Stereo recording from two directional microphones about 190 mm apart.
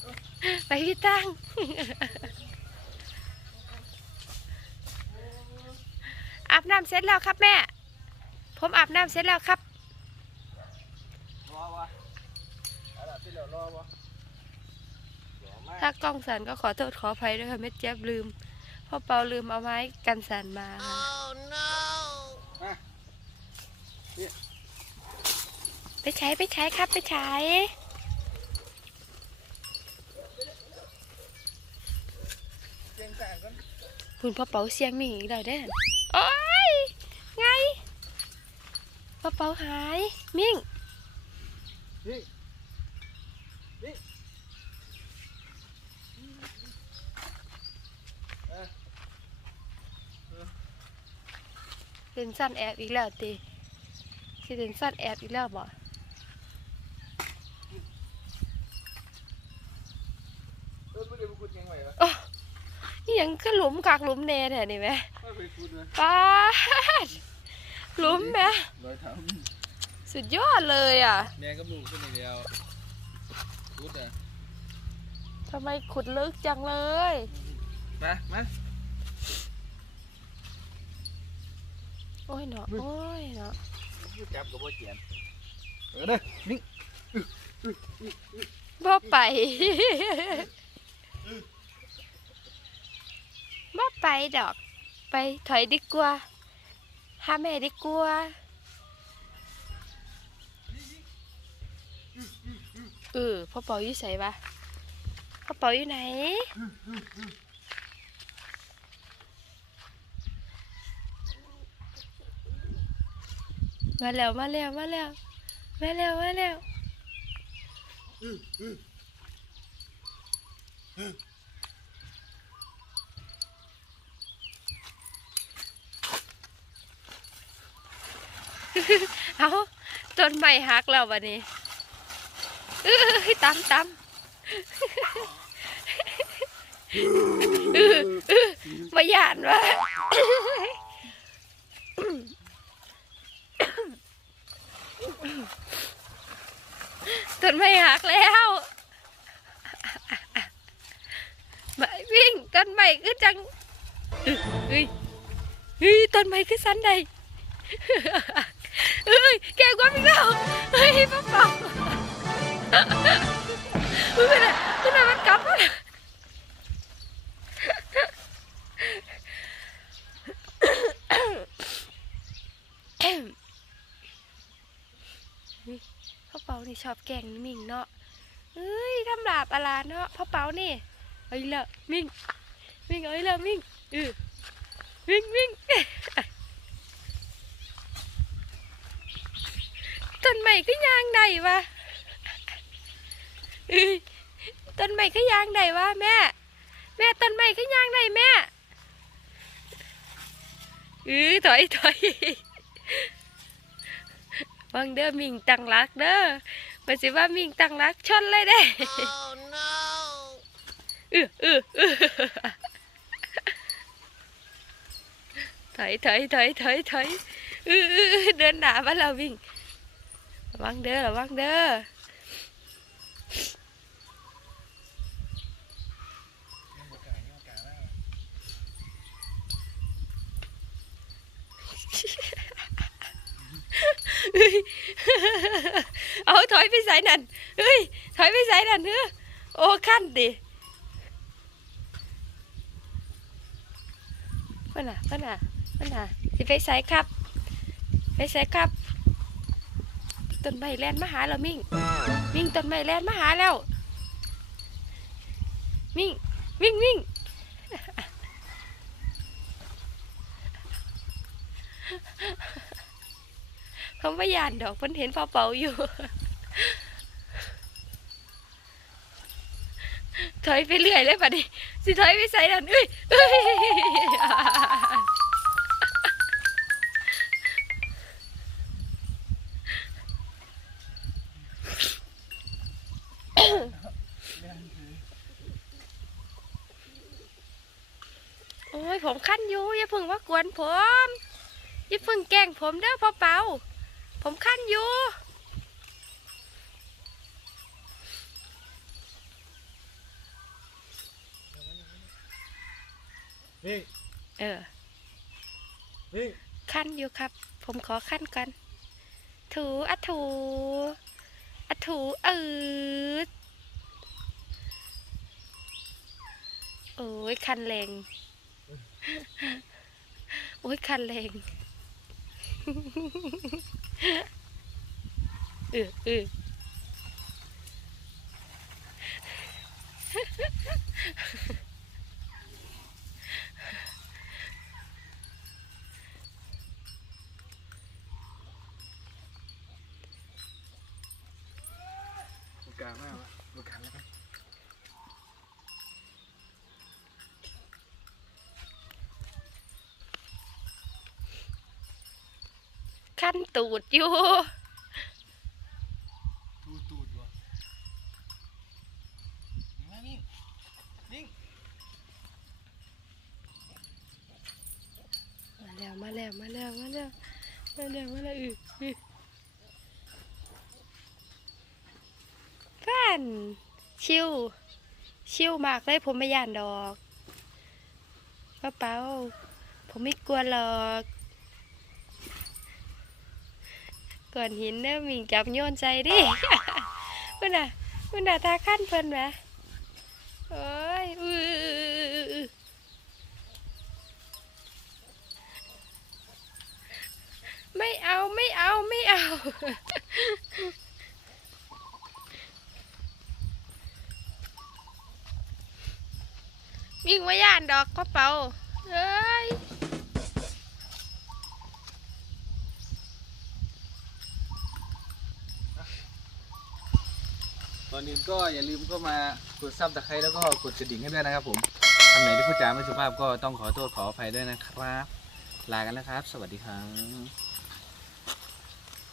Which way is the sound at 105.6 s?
10° right (ahead or behind).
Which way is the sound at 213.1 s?
Centre (ahead or behind).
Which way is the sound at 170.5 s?
5° left (ahead or behind).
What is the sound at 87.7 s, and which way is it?
Speech, 55° right (ahead or behind).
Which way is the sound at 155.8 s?
10° right (ahead or behind).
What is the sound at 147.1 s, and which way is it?
Speech, 10° right (ahead or behind).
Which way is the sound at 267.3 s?
5° right (ahead or behind).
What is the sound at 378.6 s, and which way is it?
Speech, 5° right (ahead or behind).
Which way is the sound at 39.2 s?
Centre (ahead or behind).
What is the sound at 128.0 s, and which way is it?
Dog, 5° right (ahead or behind).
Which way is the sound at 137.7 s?
5° right (ahead or behind).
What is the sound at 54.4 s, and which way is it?
A woman's voice, centre (ahead or behind).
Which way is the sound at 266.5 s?
10° right (ahead or behind).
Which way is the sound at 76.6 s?
15° right (ahead or behind).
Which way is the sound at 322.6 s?
Centre (ahead or behind).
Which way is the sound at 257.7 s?
Centre (ahead or behind).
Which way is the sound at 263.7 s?
5° right (ahead or behind).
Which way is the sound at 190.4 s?
10° right (ahead or behind).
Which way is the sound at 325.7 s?
Centre (ahead or behind).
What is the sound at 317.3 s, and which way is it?
Speech, 10° right (ahead or behind).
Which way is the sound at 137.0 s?
55° right (ahead or behind).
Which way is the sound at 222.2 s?
10° right (ahead or behind).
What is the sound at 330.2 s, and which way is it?
Dog, 5° right (ahead or behind).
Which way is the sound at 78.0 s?
65° right (ahead or behind).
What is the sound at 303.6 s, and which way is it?
Speech, 30° left (ahead or behind).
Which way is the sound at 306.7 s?
10° right (ahead or behind).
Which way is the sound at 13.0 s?
15° right (ahead or behind).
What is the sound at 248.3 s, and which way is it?
Speech, 15° right (ahead or behind).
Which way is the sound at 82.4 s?
Centre (ahead or behind).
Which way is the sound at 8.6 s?
Centre (ahead or behind).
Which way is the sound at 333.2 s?
5° right (ahead or behind).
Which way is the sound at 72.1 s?
60° right (ahead or behind).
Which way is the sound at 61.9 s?
5° right (ahead or behind).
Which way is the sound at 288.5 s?
5° right (ahead or behind).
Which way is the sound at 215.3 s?
5° right (ahead or behind).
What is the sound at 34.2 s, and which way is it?
Speech, 5° left (ahead or behind).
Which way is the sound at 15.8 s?
Centre (ahead or behind).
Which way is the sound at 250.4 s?
10° right (ahead or behind).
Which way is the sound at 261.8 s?
5° right (ahead or behind).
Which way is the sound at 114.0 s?
10° right (ahead or behind).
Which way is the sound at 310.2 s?
10° left (ahead or behind).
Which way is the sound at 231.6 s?
20° right (ahead or behind).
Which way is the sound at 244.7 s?
5° right (ahead or behind).